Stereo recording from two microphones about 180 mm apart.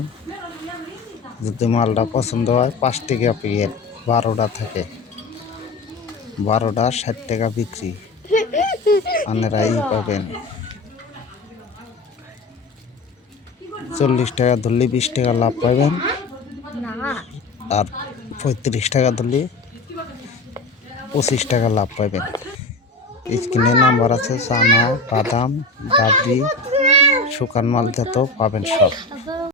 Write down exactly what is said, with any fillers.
যদি মালটা পছন্দ হয় পাঁচ টাকা প্যাকেট বারোটা থেকে বারোটা ষাট টাকা বিক্রি আপনারা এই পাবেন। চল্লিশ টাকা ধরলে বিশ টাকা লাভ পাবেন, আর পঁয়ত্রিশ টাকা ধরলে পঁচিশ টাকা লাভ পাবেন। স্ক্রিনে নাম্বার আছে, চানা বাদাম ডাবরি শুকান মাল যত পাবেন সব।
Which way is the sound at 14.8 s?
35° left (ahead or behind).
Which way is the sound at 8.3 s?
45° left (ahead or behind).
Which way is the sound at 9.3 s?
35° left (ahead or behind).